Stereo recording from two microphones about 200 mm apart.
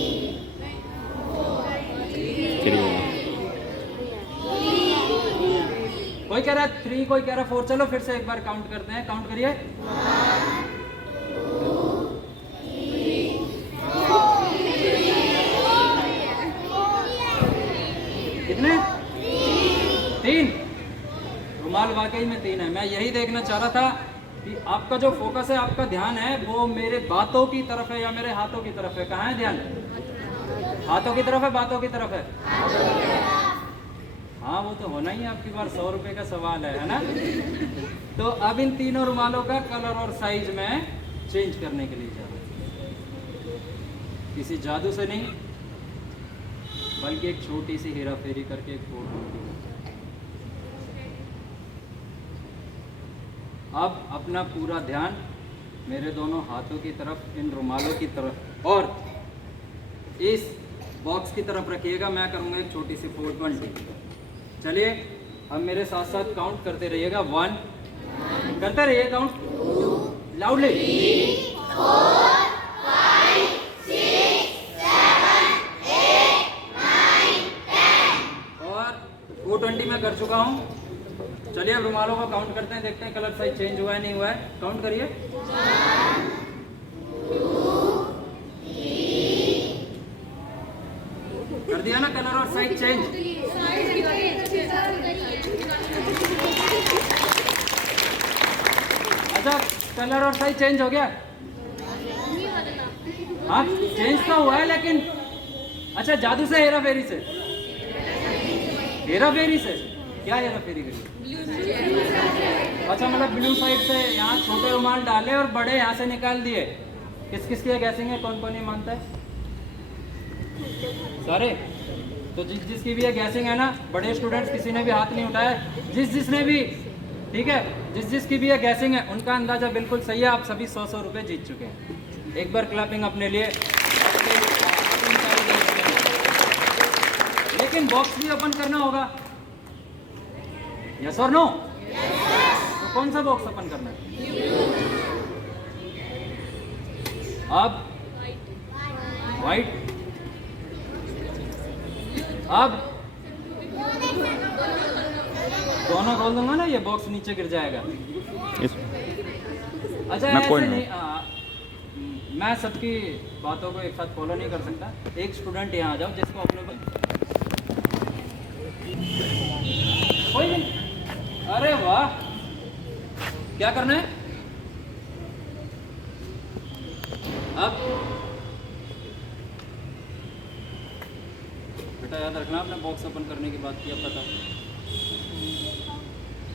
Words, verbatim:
Three कोई कह रहा है थ्री, कोई कह रहा है फोर। चलो फिर से एक बार काउंट करते हैं, काउंट करिए। कितने? तीन। रुमाल वाकई में तीन है। मैं यही देखना चाह रहा था कि आपका जो फोकस है, आपका ध्यान है, वो मेरे बातों की तरफ है या मेरे हाथों की तरफ है? कहाँ है ध्यान? हाथों की तरफ है, बातों की तरफ है? हाँ, वो तो होना ही है। आपकी बार सौ रुपए का सवाल है, है ना? तो अब इन तीनों रुमालों का कलर और साइज में चेंज करने के लिए जा रहा हूं। किसी जादू से नहीं, बल्कि एक छोटी सी हेरा फेरी करके एक फोटो। अब अपना पूरा ध्यान मेरे दोनों हाथों की तरफ, इन रुमालों की तरफ और इस बॉक्स की तरफ रखिएगा। मैं करूँगा एक छोटी सी फोर ट्वेंटी। चलिए अब मेरे साथ साथ काउंट करते रहिएगा। वन, करते रहिए काउंट लाउडली। और फोर ट्वेंटी में कर चुका हूँ। चलिए अब रुमालों को काउंट करते हैं, देखते हैं कलर साइज चेंज हुआ है नहीं हुआ है। काउंट करिए। कर दिया ना कलर और साइज चेंज? अच्छा, कलर और साइज चेंज हो गया? हाँ, चेंज तो हुआ है, लेकिन अच्छा जादू से, हेरा फेरी से? हेरा फेरी से क्या हेरा फेरी करी? अच्छा, मतलब ब्लू साइड से यहाँ छोटे रुमाल डाले और बड़े यहाँ से निकाल दिए। किस किस की गैसिंग है? कौन कौन ये मानता है? सारे? तो जिस जिसकी भी ये गैसिंग है ना, बड़े स्टूडेंट्स किसी ने भी हाथ नहीं उठाया। जिस जिसने भी, ठीक है, जिस जिसकी भी ये गैसिंग है उनका अंदाजा बिल्कुल सही है। आप सभी सौ सौ रुपये जीत चुके हैं। एक बार क्लैपिंग अपने लिए। लेकिन बॉक्स भी ओपन करना होगा, यस और नो? तो कौन सा बॉक्स ओपन करना है? अब व्हाइट, अब दोनों खोल दूंगा ना, ये बॉक्स नीचे गिर जाएगा। अच्छा, ऐसे नहीं, आ, मैं सबकी बातों को एक साथ फॉलो नहीं कर सकता। एक स्टूडेंट यहाँ आ जाओ जिसको अपने कोई नहीं। अरे वाह, क्या करना है अब? बेटा याद रखना, आपने बॉक्स ओपन करने की बात किया, पता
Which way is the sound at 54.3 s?
Centre (ahead or behind).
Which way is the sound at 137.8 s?
25° right (ahead or behind).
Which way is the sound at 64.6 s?
15° left (ahead or behind).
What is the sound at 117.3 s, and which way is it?
A woman's voice, 5° left (ahead or behind).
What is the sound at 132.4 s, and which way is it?
A woman's voice, 5° left (ahead or behind).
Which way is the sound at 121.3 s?
35° left (ahead or behind).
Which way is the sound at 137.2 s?
40° right (ahead or behind).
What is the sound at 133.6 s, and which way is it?
Speech, 15° right (ahead or behind).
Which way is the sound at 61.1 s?
5° left (ahead or behind).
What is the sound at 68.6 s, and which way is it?
Speech, centre (ahead or behind).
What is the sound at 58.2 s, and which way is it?
A man's voice, centre (ahead or behind).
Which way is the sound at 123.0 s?
Centre (ahead or behind).